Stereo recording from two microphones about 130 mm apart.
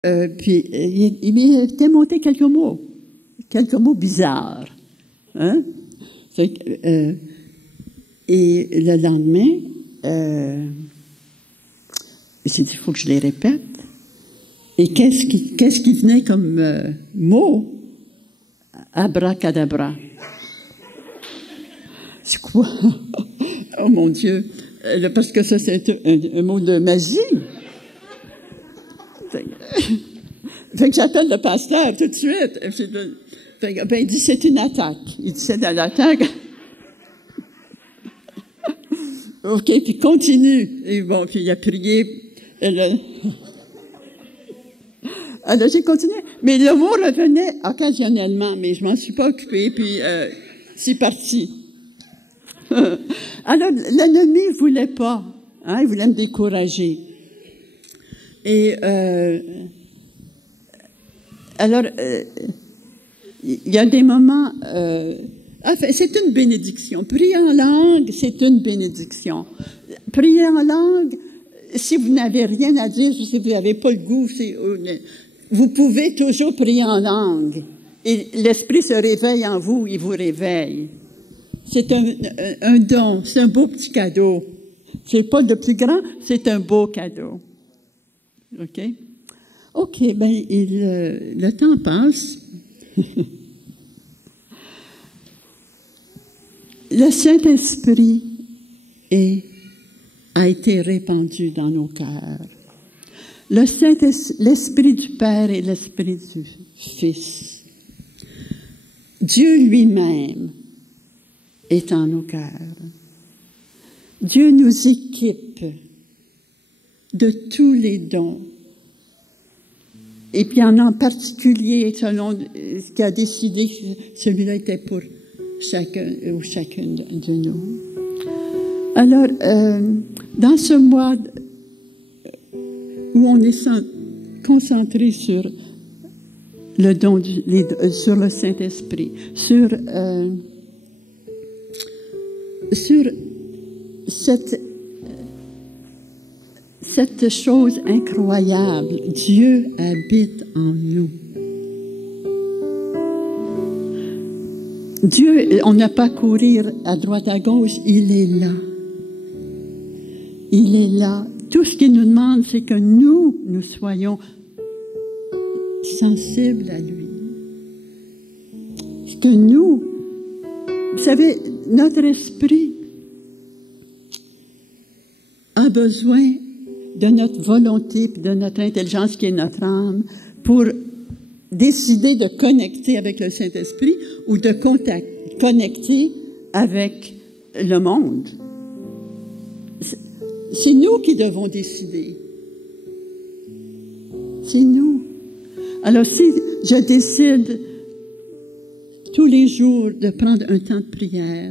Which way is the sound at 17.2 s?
90° right.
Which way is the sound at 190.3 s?
35° right (ahead or behind).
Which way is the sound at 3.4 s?
25° left (ahead or behind).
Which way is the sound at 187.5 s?
10° left (ahead or behind).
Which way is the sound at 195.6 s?
Centre (ahead or behind).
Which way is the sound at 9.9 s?
30° right (ahead or behind).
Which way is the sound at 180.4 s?
10° left (ahead or behind).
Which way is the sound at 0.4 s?
90° right.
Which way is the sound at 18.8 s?
15° right (ahead or behind).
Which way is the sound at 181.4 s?
20° right (ahead or behind).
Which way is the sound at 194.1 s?
40° right (ahead or behind).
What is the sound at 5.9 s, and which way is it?
Speech, 35° right (ahead or behind).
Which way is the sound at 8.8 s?
85° right.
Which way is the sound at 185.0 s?
85° right.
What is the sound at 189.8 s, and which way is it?
Music, 15° right (ahead or behind).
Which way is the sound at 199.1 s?
50° right (ahead or behind).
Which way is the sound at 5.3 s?
20° right (ahead or behind).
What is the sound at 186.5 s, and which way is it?
Speech, 15° right (ahead or behind).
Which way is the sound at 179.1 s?
15° left (ahead or behind).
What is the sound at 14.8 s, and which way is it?
A woman's voice, 60° right (ahead or behind).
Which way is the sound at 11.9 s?
20° left (ahead or behind).